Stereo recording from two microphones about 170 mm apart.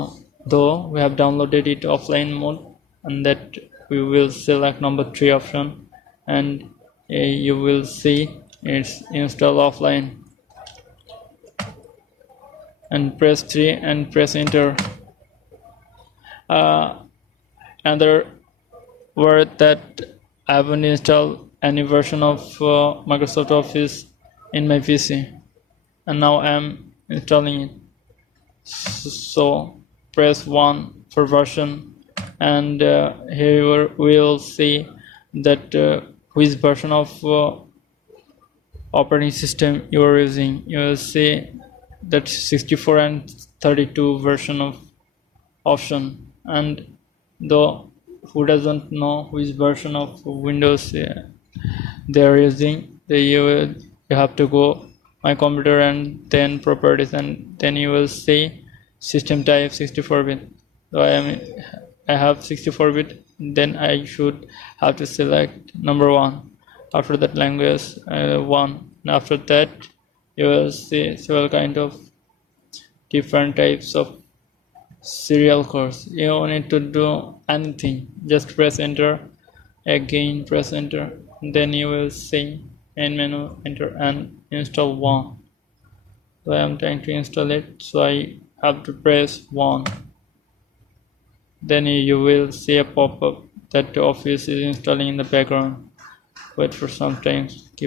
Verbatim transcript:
though we have downloaded it offline mode, and that we will select number three option, and uh, you will see it's install offline, and press three and press enter. Uh, another word that I haven't installed any version of uh, Microsoft Office in my P C, and now I am installing it. So press one for version, and uh, here we will see that uh, which version of uh, operating system you are using. You will see that sixty-four and thirty-two version of option, and though who doesn't know which version of Windows uh, they are using, they you, will, you have to go my computer and then properties, and then you will see system type sixty-four bit. So I am I have sixty-four bit, then I should have to select number one. After that, language uh, one, and after that you will see several kind of different types of serial codes. You don't need to do anything, just press enter, again press enter, then you will see main menu, enter and install one. So I am trying to install it, so I have to press one. Then you will see a pop-up that Office is installing in the background. Wait for some time. Keep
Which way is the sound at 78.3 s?
45° left (ahead or behind).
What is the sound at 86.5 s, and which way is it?
Speech, 45° left (ahead or behind).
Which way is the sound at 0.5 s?
45° left (ahead or behind).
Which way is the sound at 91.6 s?
45° left (ahead or behind).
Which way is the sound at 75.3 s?
45° left (ahead or behind).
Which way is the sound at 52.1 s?
50° left (ahead or behind).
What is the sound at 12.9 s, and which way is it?
Speech, 45° left (ahead or behind).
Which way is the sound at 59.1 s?
45° left (ahead or behind).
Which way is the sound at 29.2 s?
45° left (ahead or behind).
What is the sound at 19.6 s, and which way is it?
A man's voice, 60° left (ahead or behind).